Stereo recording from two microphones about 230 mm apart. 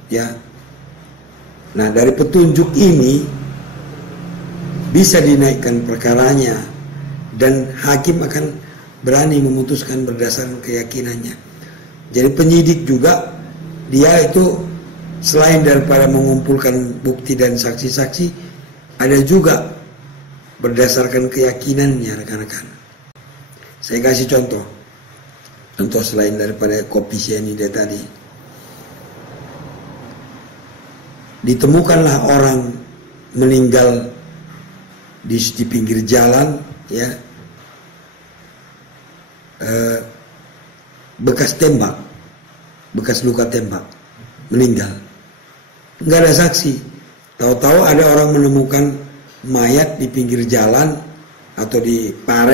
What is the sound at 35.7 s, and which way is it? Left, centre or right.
A man's voice, left.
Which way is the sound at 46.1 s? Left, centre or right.
Left.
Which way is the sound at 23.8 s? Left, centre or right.
Left.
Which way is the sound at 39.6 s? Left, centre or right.
Left.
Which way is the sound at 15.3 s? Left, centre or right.
Left.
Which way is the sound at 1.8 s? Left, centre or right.
Left.